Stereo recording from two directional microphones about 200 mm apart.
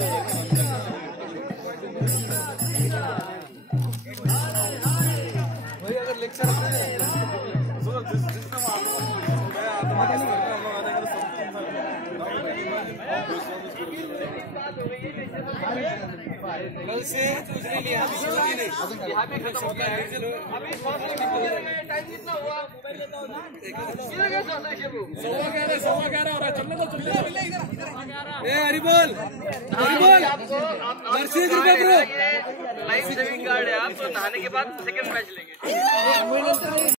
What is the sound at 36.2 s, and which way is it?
Speech, 25° right (ahead or behind).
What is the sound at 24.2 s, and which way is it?
Speech, 30° left (ahead or behind).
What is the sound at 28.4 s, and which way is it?
A man's voice, 55° right (ahead or behind).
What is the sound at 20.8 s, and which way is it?
Speech, 35° left (ahead or behind).